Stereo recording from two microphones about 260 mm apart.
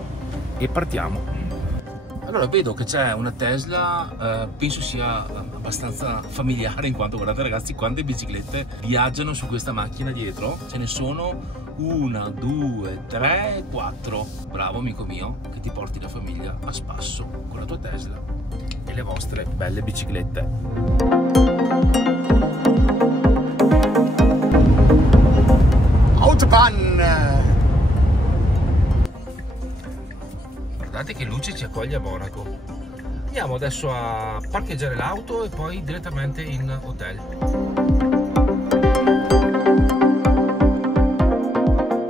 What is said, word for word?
e partiamo. Allora vedo che c'è una Tesla, eh, penso sia abbastanza familiare, in quanto guardate ragazzi quante biciclette viaggiano su questa macchina dietro. Ce ne sono una, due, tre, quattro. Bravo amico mio, che ti porti la famiglia a spasso con la tua Tesla e le vostre belle biciclette. Autobahn! Guardate che luce ci accoglie a Monaco. Andiamo adesso a parcheggiare l'auto e poi direttamente in hotel.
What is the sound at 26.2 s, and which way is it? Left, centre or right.
Vehicle, centre.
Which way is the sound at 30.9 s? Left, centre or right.
Centre.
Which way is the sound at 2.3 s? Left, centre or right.
Centre.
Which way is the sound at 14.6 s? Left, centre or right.
Right.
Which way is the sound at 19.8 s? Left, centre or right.
Centre.